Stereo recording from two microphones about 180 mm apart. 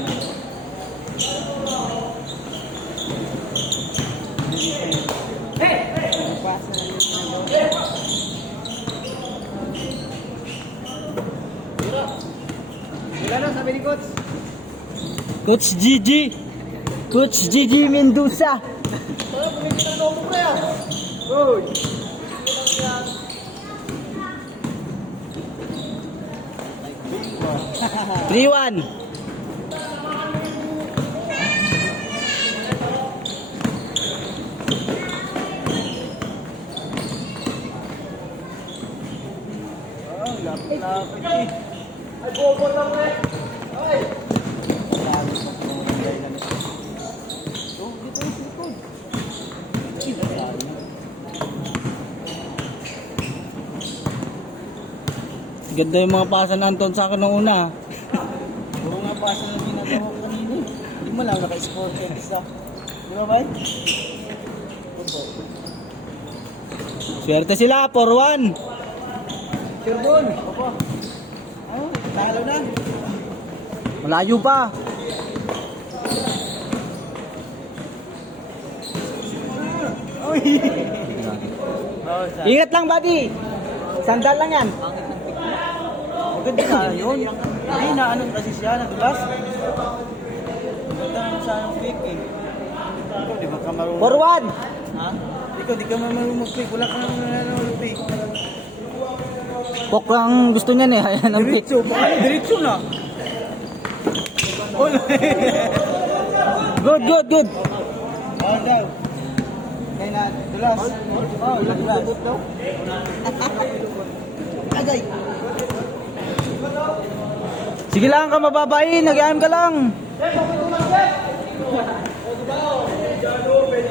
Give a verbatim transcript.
Sabi ni Coach Coach Gigi Coach Gigi Mendoza. Para pumipin ang lobo ko yan. Uy three one. Oh, lapit-lapit eh. Ay, bobo lang eh. Ay! Marami pa kung nangyay na nito. So, dito yung sikod. Dito yung ganda yung mga pasa na Anton sa akin noong una. Puro nga pasa na ginagawa ko kanina. Hindi mo lang naka-score ka isa. Di ba ba? Swerte sila, four one. Sure doon. Opo. Oh, talo na. Malayo pa. Uy. Ingat lang, buddy. Sandal lang yan. Maganda na yun. Hindi, naano kasi siya, nadulas. Maganda naman siya ng fake eh. Ikaw, di ba ka marunong? Forward! Ha? Ikaw, di ka marunong mag-fake. Wala ka naman naman fake. Kok ang gusto niyan eh. Ayan ang fake. Diretso, diretso na. Good, good, good. Oh, daw. Kaya na, dulas. Oh, dulas. Agay. Sige lang ka mababain, nag-aim ka lang.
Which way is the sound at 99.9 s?
20° right (ahead or behind).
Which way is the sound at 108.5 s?
50° left (ahead or behind).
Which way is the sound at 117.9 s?
Centre (ahead or behind).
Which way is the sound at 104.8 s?
Centre (ahead or behind).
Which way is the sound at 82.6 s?
40° right (ahead or behind).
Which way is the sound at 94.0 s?
20° right (ahead or behind).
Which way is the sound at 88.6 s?
10° left (ahead or behind).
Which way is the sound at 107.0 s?
30° left (ahead or behind).